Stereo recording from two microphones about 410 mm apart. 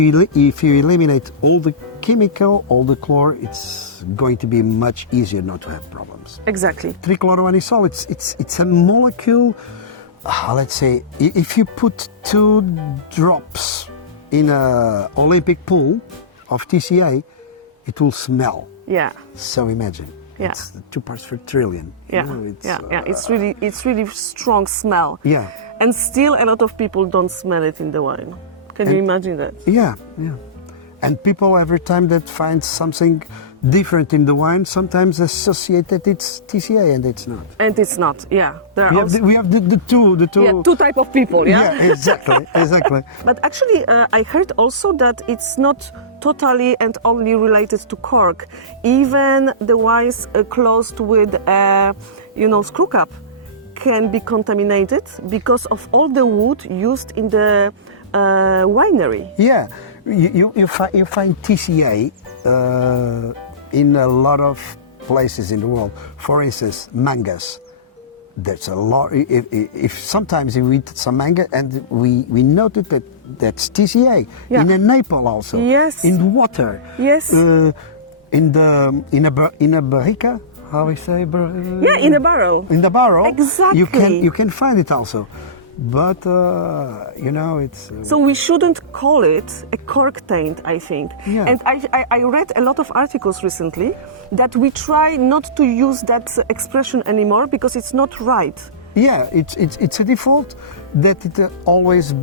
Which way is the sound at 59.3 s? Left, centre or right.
Left.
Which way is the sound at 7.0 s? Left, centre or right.
Left.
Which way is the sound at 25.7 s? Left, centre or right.
Right.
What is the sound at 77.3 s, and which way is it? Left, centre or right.
Speech, left.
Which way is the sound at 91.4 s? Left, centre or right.
Right.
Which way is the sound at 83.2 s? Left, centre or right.
Right.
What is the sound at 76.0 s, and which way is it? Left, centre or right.
Speech, left.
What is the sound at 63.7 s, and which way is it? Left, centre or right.
Speech, left.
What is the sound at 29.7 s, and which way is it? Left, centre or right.
Speech, left.